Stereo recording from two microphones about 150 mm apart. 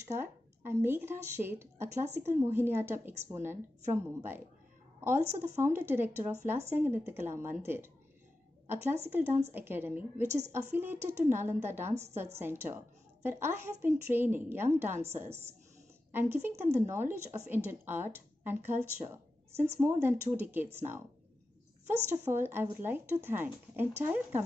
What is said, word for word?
Namaskar, I'm Meghna Sheth, a classical Mohiniyattam exponent from Mumbai, also the founder-director of Lasya Nrityakala Mandir, a classical dance academy which is affiliated to Nalanda Dance Research Center, where I have been training young dancers and giving them the knowledge of Indian art and culture since more than two decades now. First of all, I would like to thank entire community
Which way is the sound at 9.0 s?
15° right (ahead or behind).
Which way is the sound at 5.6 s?
15° right (ahead or behind).